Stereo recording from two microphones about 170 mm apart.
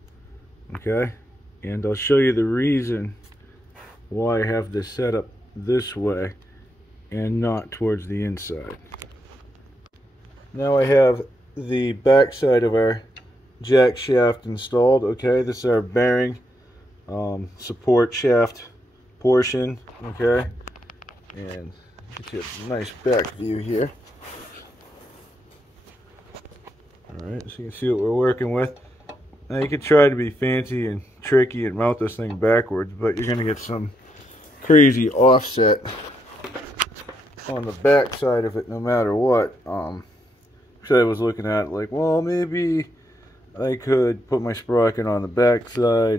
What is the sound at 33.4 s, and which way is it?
Speech, 40° left (ahead or behind).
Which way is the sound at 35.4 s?
35° left (ahead or behind).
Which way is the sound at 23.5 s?
40° left (ahead or behind).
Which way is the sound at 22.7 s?
20° left (ahead or behind).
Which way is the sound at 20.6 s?
45° left (ahead or behind).